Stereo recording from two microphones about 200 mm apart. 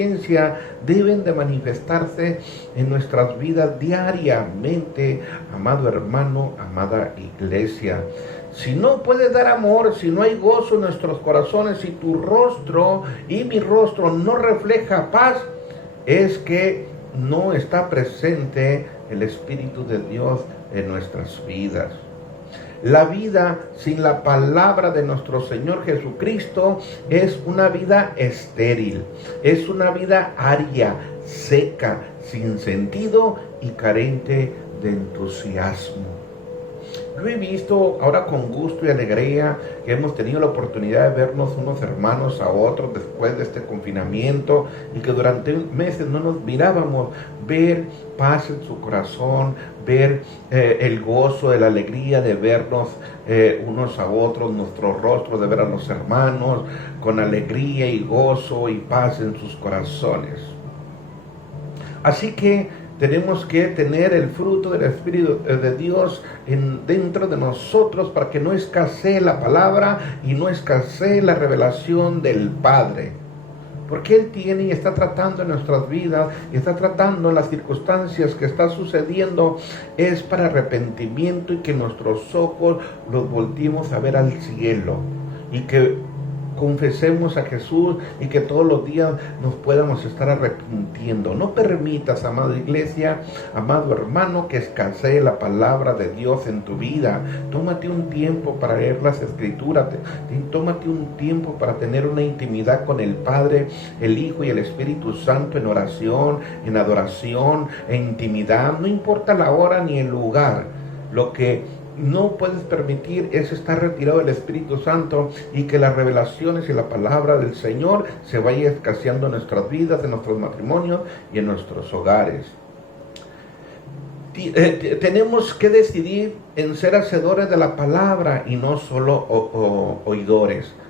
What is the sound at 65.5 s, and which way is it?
Speech, 55° left (ahead or behind).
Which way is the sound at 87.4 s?
55° left (ahead or behind).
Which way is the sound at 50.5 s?
55° left (ahead or behind).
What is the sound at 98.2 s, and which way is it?
Speech, 55° left (ahead or behind).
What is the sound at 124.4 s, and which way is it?
A man's voice, 55° left (ahead or behind).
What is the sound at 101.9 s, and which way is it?
Speech, 55° left (ahead or behind).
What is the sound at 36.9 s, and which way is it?
Speech, 55° left (ahead or behind).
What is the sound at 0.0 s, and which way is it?
A man's voice, 55° left (ahead or behind).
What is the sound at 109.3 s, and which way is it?
A man's voice, 55° left (ahead or behind).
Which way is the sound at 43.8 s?
55° left (ahead or behind).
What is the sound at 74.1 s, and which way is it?
Speech, 55° left (ahead or behind).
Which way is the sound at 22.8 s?
55° left (ahead or behind).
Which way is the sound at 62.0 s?
55° left (ahead or behind).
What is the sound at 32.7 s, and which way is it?
Speech, 55° left (ahead or behind).